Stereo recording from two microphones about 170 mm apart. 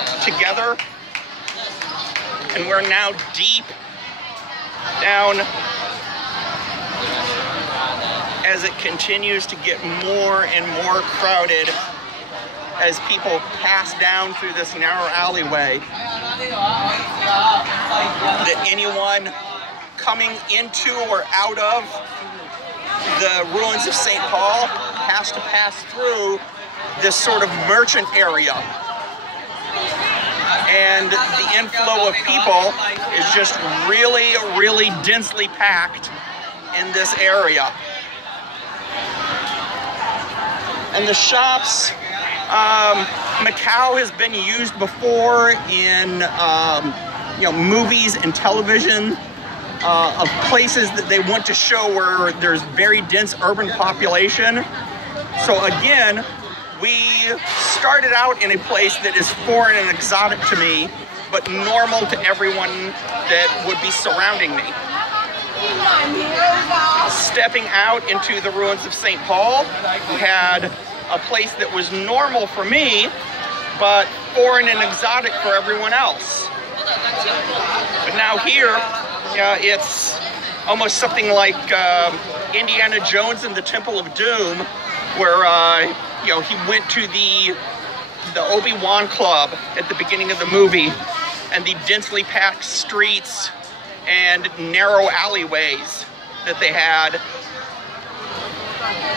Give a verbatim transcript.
together, and we're now deep down as it continues to get more and more crowded as people pass down through this narrow alleyway. That anyone coming into or out of the ruins of Saint Paul has to pass through this sort of merchant area. And the inflow of people is just really, really densely packed in this area. And the shops, um, Macau has been used before in um, you know, movies and television uh, of places that they want to show where there's very dense urban population. So again, we started out in a place that is foreign and exotic to me, but normal to everyone that would be surrounding me. Stepping out into the ruins of Saint Paul, we had a place that was normal for me, but foreign and exotic for everyone else. But now here, uh, it's almost something like uh, Indiana Jones and the Temple of Doom, where uh, you know, he went to the the Obi-Wan Club at the beginning of the movie, and the densely packed streets and narrow alleyways that they had.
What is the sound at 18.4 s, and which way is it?
Speech, 15° right (ahead or behind).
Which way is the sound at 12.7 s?
20° right (ahead or behind).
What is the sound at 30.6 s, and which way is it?
A man's voice, 15° right (ahead or behind).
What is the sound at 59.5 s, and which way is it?
Speech, 10° right (ahead or behind).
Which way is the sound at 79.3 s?
5° right (ahead or behind).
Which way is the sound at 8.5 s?
10° right (ahead or behind).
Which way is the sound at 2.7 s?
10° right (ahead or behind).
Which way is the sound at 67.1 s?
10° right (ahead or behind).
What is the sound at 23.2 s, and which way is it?
A man's voice, 20° right (ahead or behind).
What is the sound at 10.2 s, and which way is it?
Speech, 25° right (ahead or behind).